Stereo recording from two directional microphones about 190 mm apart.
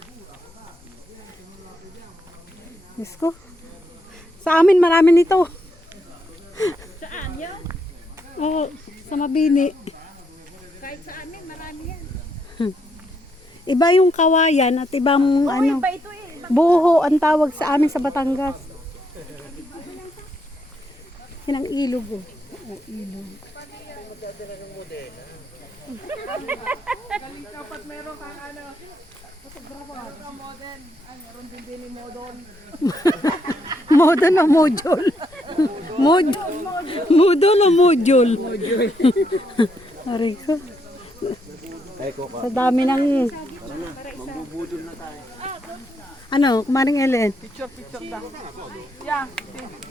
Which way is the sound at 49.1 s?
5° left (ahead or behind).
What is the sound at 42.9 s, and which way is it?
Speech, 10° left (ahead or behind).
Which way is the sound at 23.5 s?
55° left (ahead or behind).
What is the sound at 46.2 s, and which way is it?
Speech, 25° left (ahead or behind).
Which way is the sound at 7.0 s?
40° left (ahead or behind).